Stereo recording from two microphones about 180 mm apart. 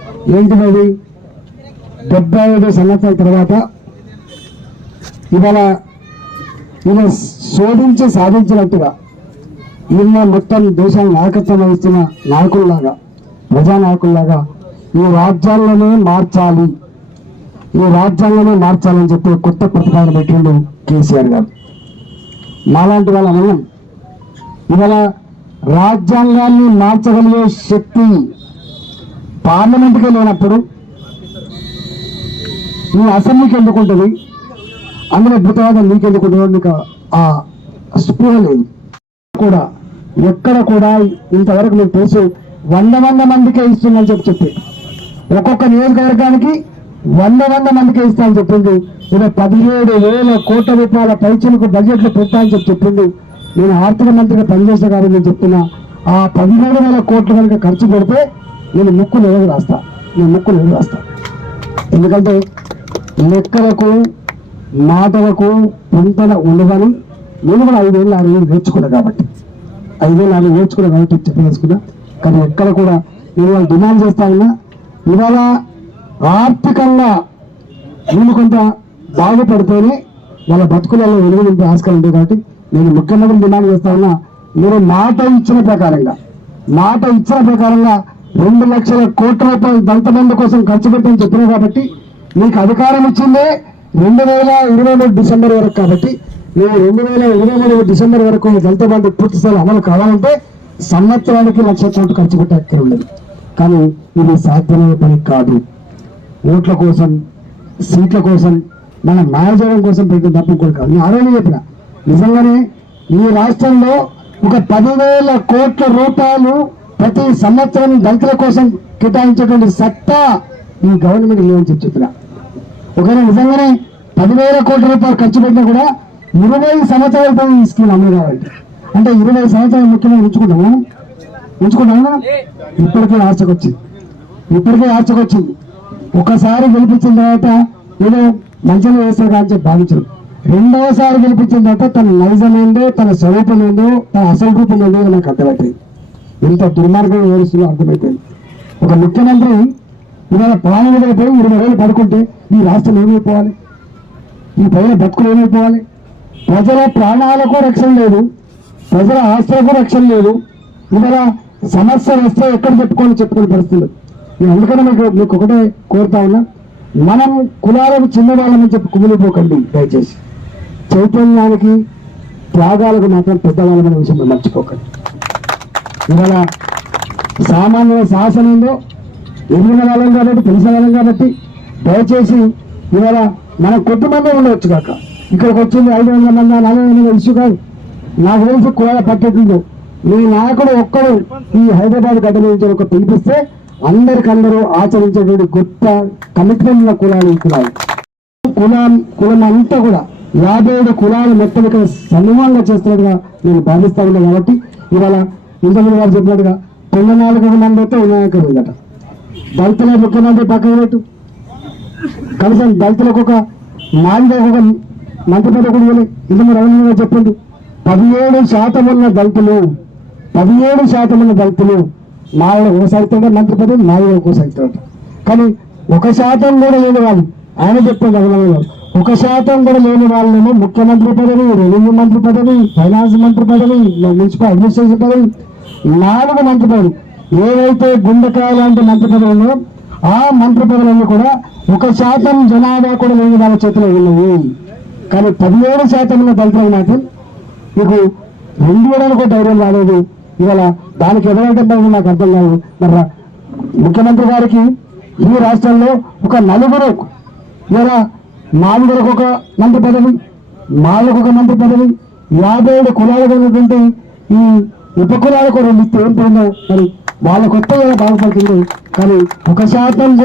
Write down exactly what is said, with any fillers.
ఏంటిది? డెబ్బై ఐదు సంవత్సరాల తర్వాత ఇవాళ ఈయన శోధించి సాధించినట్టుగా ఈయన మొత్తం దేశాన్ని నాయకత్వం వహిస్తున్న నాయకుల్లాగా, ప్రజానాయకుల్లాగా ఈ రాజ్యాంగాన్ని మార్చాలి, ఈ రాజ్యాంగాన్ని మార్చాలని చెప్పి కొత్త ప్రతిపాదన పెట్టిండు కేసీఆర్ గారు. మాలాంటి వాళ్ళ మనం ఇవాళ రాజ్యాంగాన్ని మార్చగలిగే శక్తి పార్లమెంట్కి లేనప్పుడు ఈ అసెంబ్లీకి ఎందుకుంటుంది, అందులో భూతవాదం నీకు ఎందుకుంటుందో నీకు ఆ స్పృహ లేదు. కూడా ఎక్కడ కూడా ఇంతవరకు మీకు తెలుసు వంద వంద మందికే ఇస్తుందని చెప్పి చెప్పి ఒక్కొక్క నియోజకవర్గానికి వంద వంద మందికే ఇస్తామని చెప్పిండు. ఇలా పదిహేడు వేల కోట్ల రూపాయల పైచలకు బడ్జెట్లు పెట్టాలని చెప్పి చెప్పిండు. నేను ఆర్థిక మంత్రిగా పనిచేసే కాబట్టి నేను చెప్తున్నా, ఆ పదిహేడు వేల కోట్ల కనుక ఖర్చు పెడితే నేను ముక్కులు ఎవరు రాస్తా నేను ముక్కులు ఎవరు రాస్తా ఎందుకంటే లెక్కలకు మాటలకు పొంతన ఉండదని నేను కూడా ఐదేళ్ళు ఆరు వేలు నేర్చుకున్నా కాబట్టి ఐదేళ్ళు ఆరు నేర్చుకున్నా కాబట్టి చెప్పేసుకున్నా. కానీ ఎక్కడ కూడా నేను వాళ్ళు డిమాండ్ చేస్తా ఉన్నా, ఇవాళ ఆర్థికంగా నేను కొంత బాగుపడితేనే వాళ్ళ బతుకులలో వెలుగు నింపే ఆస్కారం ఉంటుంది. కాబట్టి నేను ముఖ్యమంత్రి డిమాండ్ చేస్తా ఉన్నా, మీరు మాట ఇచ్చిన ప్రకారంగా మాట ఇచ్చిన ప్రకారంగా రెండు లక్షల కోట్ల రూపాయలు దళిత బంధు కోసం ఖర్చు పెట్టని చెప్పినా కాబట్టి మీకు అధికారం ఇచ్చిందే రెండు వేల ఇరవై మూడు డిసెంబర్ వరకు. కాబట్టి నేను రెండు వేల ఇరవై మూడు డిసెంబర్ వరకు దళిత బంధు పూర్తి స్థాయిలో అమలు కావాలంటే సంవత్సరానికి లక్ష కోట్లు ఖర్చు పెట్టే అక్కడ ఉండదు. కానీ ఇది సాధ్యమయ్యే పని కాదు. ఓట్ల కోసం, సీట్ల కోసం, మన మేనేజర్ కోసం పెట్టిన తప్పు కూడా కాదు. నేను ఆరోగ్యం చెప్పిన నిజంగానే ఈ రాష్ట్రంలో ఒక పదివేల కోట్ల రూపాయలు ప్రతి సంవత్సరం దళితుల కోసం కేటాయించేటువంటి సత్తా ఈ గవర్నమెంట్ లేవని చెప్పి చెప్పిన. ఒకవేళ నిజంగానే పదివేల కోట్ల రూపాయలు ఖర్చు పెట్టినా కూడా ఇరవై సంవత్సరాలతో ఈ స్కీమ్ అమలు కావాలి. అంటే ఇరవై సంవత్సరాలు ముఖ్యమంత్రి ఉంచుకుంటాము ఉంచుకుంటాము ఇప్పటికే ఆశకొచ్చింది ఇప్పటికే ఆశకొచ్చింది ఒకసారి గెలిపించిన తర్వాత ఏదో మంచిగా వేస్తారు కానీ చెప్పి భావించరు. రెండవసారి గెలిపించిన తర్వాత తన నైజం ఏందో, తన స్వరూపం ఏందో, తన అసలు రూపం ఏందో నాకు అర్థమైపోయింది. ఎంత దుర్మార్గం వ్యవహరిస్తుందో అర్థమైపోయింది. ఒక ముఖ్యమంత్రి ఇవాళ ప్రాణం మీద పోయి ఇరవై వేలు పడుకుంటే ఈ రాష్ట్రం ఏమైపోవాలి, ఈ ప్రజల బతుకులు ఏమైపోవాలి? ప్రజల ప్రాణాలకు రక్షణ లేదు, ప్రజల ఆస్తులకు రక్షణ లేదు. ఇవాళ సమస్య వస్తే ఎక్కడ చెప్పుకోవాలో చెప్పుకునే పరిస్థితులు. నేను అందుకనే మీకు మీకు ఒకటే కోరుతా ఉన్నా, మనం కులాలకు చిన్నవాళ్ళని చెప్పి కుమిలిపోకండి దయచేసి. చైతన్యానికి, త్యాగాలకు మాత్రం పెద్దవాళ్ళమైన విషయం మర్చిపోకండి. ఇవాళ సామాన్య శాసనంలో ఎదిగిన వాళ్ళం కాబట్టి, తెలిసిన వాళ్ళం కాబట్టి దయచేసి ఇవాళ మన కొద్దిమంది ఉండవచ్చు కాక ఇక్కడికి వచ్చింది ఐదు వందల మంది నాలుగు వందల మంది ఇష్యూ కాదు. నాకు తెలిసి కులాల పద్ధతులు మీ నాయకుడు ఒక్కడు ఈ హైదరాబాద్ గడ్డ నుంచి ఒక పిలిపిస్తే అందరికందరూ ఆచరించేటువంటి గొప్ప కమిట్మెంట్ ఉన్న కులాలు ఈ కులాలు కులం కులం అంతా కూడా యాభై ఏడు కులాలు మొత్తం ఇక్కడ సమూహంగా చేస్తున్నట్టుగా నేను భావిస్తా ఉన్నా. కాబట్టి ఇవాళ ఇంతమంది గారు చెప్పినట్టుగా తొంభై నాలుగు మంది అయితే వినాయకుడు ఉందట. దళితుల ముఖ్యమంత్రి పక్కన పెట్టు, కనీసం దళితులకు ఒక మాదిగా ఒక మంత్రి పదవి కూడా ఇవ్వలేదు. ఇందులో రవీంద్ర గారు చెప్పిండు, పదిహేడు శాతం ఉన్న దళితులు పదిహేడు శాతం ఉన్న దళితులు మాలో కొనసాగుతాడ మంత్రి పదవి మాలో కొనసాగుతాడట. కానీ ఒక శాతం కూడా లేని వాళ్ళు ఆయన చెప్పాడు రవీంద్ర గారు, ఒక శాతం కూడా లేని వాళ్ళేమో ముఖ్యమంత్రి పదవి, రెవెన్యూ మంత్రి పదవి, ఫైనాన్స్ మంత్రి పదవి, మున్సిపల్ అడ్మినిస్ట్రేషన్ పదవి, నాలుగు మంత్రి పదవి, ఏవైతే గుండెకాయ లాంటి మంత్రి పదవి ఉన్నాయో ఆ మంత్రి పదవులన్నీ కూడా ఒక శాతం జనాభా కూడా లేని వాళ్ళ చేతిలో ఉన్నాయి. కానీ పదిహేడు శాతం ఉన్న దళితులకు మాత్రం మీకు రెండు వేలకు ధైర్యం రాలేదు. ఇవాళ దానికి ఎవరైతే నాకు అర్థం కాదు. మరి ముఖ్యమంత్రి గారికి ఈ రాష్ట్రంలో ఒక నలుగురు ఇలా మాదిగలకు ఒక మంత్రి పదవి, మాలకు ఒక మంత్రి పదవి, యాభై ఏడు కులాలుగా ఉన్నటువంటి ఈ ఉప కులాలకు రెండు ఇస్తే ఏం పోయిందో మరి వాళ్ళ కొత్త బాగుపడుతుంది. కానీ ఒక శాతం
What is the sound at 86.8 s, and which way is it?
A man's voice, 30° left (ahead or behind).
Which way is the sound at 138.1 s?
40° left (ahead or behind).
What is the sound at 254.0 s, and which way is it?
A man's voice, 25° left (ahead or behind).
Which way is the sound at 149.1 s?
40° left (ahead or behind).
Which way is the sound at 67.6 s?
30° left (ahead or behind).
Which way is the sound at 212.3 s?
30° left (ahead or behind).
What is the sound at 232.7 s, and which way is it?
A man's voice, 30° left (ahead or behind).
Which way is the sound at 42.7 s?
45° left (ahead or behind).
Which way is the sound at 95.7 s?
50° left (ahead or behind).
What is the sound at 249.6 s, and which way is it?
A man's voice, 40° left (ahead or behind).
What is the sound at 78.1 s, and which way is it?
A man's voice, 35° left (ahead or behind).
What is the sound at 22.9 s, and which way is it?
A man's voice, 30° left (ahead or behind).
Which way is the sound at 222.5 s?
35° left (ahead or behind).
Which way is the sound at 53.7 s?
35° left (ahead or behind).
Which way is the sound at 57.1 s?
40° left (ahead or behind).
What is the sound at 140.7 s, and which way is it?
A man's voice, 40° left (ahead or behind).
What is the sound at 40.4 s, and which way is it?
A man's voice, 35° left (ahead or behind).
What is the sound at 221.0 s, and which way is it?
A man's voice, 30° left (ahead or behind).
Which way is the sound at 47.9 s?
35° left (ahead or behind).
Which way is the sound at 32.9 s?
35° left (ahead or behind).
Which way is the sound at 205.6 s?
30° left (ahead or behind).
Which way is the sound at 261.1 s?
30° left (ahead or behind).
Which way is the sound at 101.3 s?
35° left (ahead or behind).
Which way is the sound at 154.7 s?
40° left (ahead or behind).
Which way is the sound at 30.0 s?
35° left (ahead or behind).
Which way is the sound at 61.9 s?
35° left (ahead or behind).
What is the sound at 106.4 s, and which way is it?
A man's voice, 50° left (ahead or behind).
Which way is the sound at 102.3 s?
30° left (ahead or behind).